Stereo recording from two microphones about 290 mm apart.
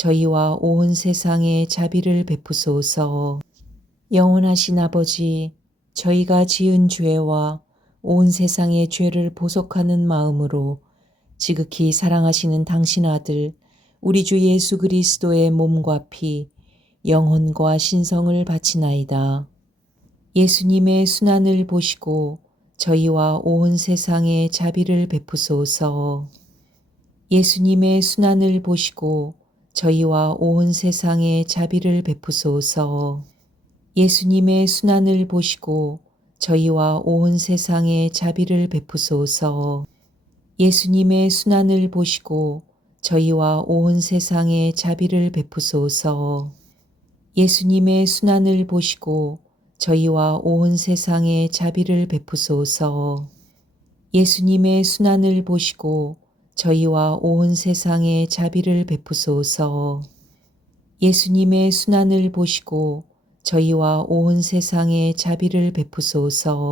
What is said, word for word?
저희와 온 세상에 자비를 베푸소서. 영원하신 아버지, 저희가 지은 죄와 온 세상의 죄를 보속하는 마음으로 지극히 사랑하시는 당신 아들 우리 주 예수 그리스도의 몸과 피, 영혼과 신성을 바치나이다. 예수님의 순환을 보시고 저희와 온 세상에 자비를 베푸소서. 예수님의 순환을 보시고 저희와 온 세상에 자비를 베푸소서. 예수님의 순환을 보시고 저희와 온 세상에 자비를 베푸소서. 예수님의 순환을 보시고 저희와 온 세상에 자비를 베푸소서. 예수님의 순환을 보시고 저희와 온 세상에 자비를 베푸소서. 예수님의 순환을 보시고 저희와 온 세상에 자비를 베푸소서. 예수님의 순환을 보시고 저희와 온 세상에 자비를 베푸소서.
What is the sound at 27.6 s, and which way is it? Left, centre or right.
Speech, centre.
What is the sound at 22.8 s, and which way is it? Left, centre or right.
Speech, centre.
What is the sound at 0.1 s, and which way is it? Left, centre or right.
Speech, centre.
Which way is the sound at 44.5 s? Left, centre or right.
Centre.